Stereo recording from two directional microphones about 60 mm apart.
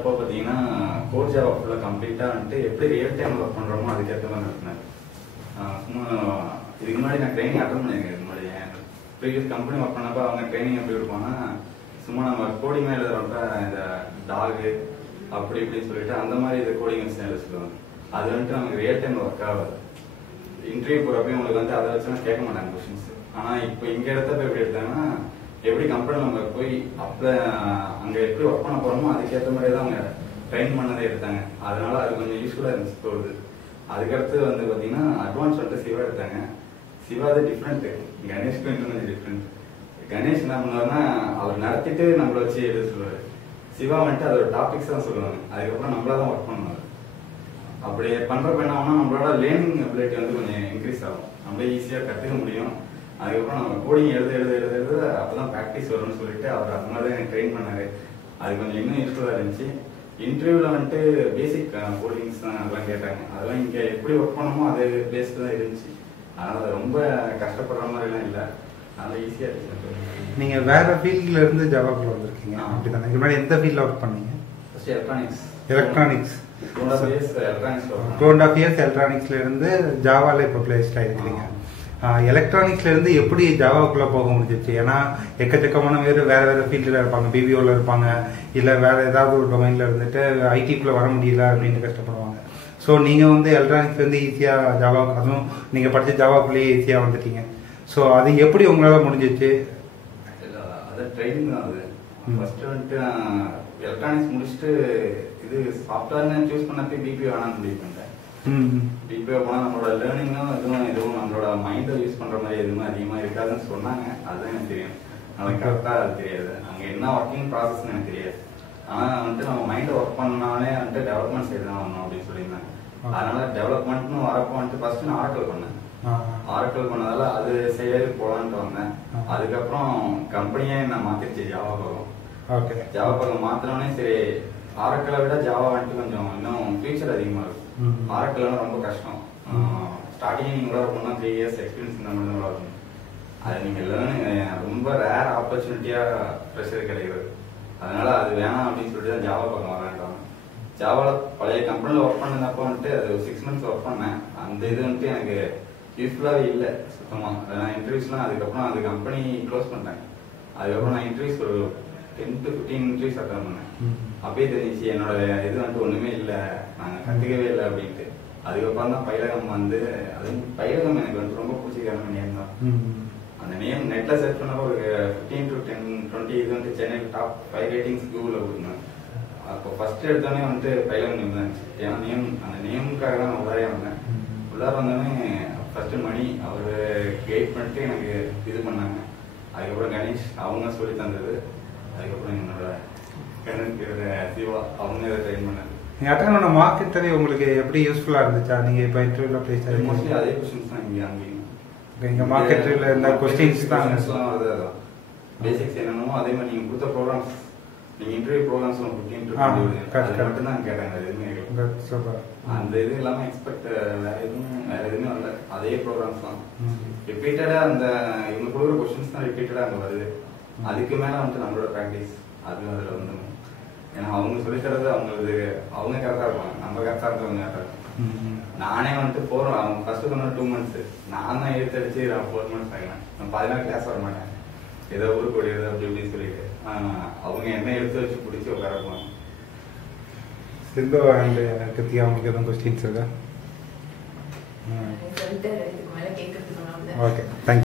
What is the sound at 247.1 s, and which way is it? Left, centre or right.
A man's voice, centre.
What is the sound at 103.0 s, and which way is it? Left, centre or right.
A man's voice, centre.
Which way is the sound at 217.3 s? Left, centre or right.
Centre.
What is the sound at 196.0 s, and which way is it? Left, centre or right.
A man's voice, right.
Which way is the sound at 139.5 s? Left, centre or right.
Centre.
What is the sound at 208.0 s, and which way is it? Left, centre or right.
A man's voice, centre.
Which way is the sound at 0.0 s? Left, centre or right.
Centre.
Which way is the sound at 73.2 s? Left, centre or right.
Right.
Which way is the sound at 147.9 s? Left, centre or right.
Centre.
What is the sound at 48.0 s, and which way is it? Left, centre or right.
A man's voice, centre.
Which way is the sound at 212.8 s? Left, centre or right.
Centre.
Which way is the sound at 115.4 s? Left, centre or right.
Centre.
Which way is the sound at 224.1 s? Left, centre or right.
Centre.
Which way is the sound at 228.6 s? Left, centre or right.
Centre.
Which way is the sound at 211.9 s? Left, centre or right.
Right.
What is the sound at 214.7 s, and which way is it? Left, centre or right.
A man's voice, centre.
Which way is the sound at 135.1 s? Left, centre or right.
Centre.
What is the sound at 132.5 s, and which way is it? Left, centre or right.
A man's voice, right.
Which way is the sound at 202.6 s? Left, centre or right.
Right.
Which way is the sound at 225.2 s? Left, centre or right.
Centre.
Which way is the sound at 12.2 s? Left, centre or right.
Centre.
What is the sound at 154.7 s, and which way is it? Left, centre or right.
Speech, centre.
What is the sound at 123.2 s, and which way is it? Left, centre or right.
A man's voice, centre.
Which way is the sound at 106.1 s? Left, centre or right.
Centre.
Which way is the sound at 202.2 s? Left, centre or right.
Centre.